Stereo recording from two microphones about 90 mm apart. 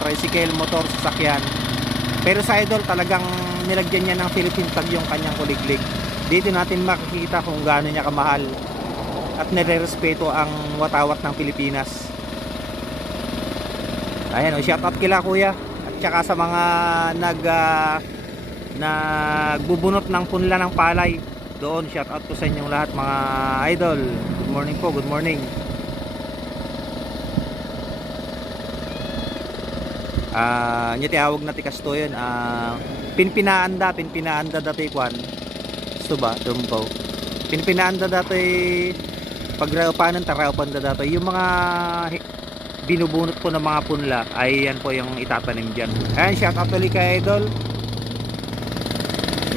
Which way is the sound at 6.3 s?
40° right (ahead or behind).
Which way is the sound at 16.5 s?
35° right (ahead or behind).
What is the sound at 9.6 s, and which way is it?
Speech, 45° right (ahead or behind).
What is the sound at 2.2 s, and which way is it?
Speech, 35° right (ahead or behind).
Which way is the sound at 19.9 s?
15° right (ahead or behind).